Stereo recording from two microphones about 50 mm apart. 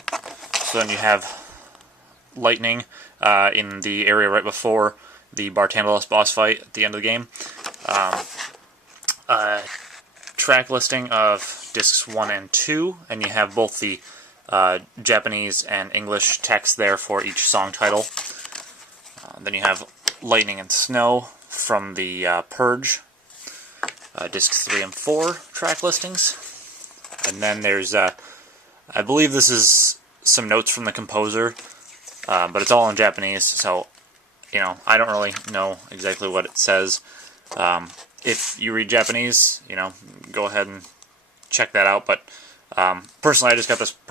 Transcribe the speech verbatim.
So then you have lightning uh, in the area right before the Bartambulos boss fight at the end of the game. Um, uh, track listing of discs one and two, and you have both the uh, Japanese and English text there for each song title. Uh, then you have Lightning and Snow from the uh, Purge, uh, discs three and four track listings. And then there's, uh, I believe this is some notes from the composer, uh, but it's all in Japanese, so, you know, I don't really know exactly what it says. Um, if you read Japanese, you know, go ahead and check that out, but um, personally I just got this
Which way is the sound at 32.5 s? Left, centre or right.
Right.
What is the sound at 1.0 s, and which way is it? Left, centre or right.
Speech, right.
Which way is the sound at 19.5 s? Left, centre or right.
Right.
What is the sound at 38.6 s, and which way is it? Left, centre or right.
Speech, right.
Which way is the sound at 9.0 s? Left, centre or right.
Right.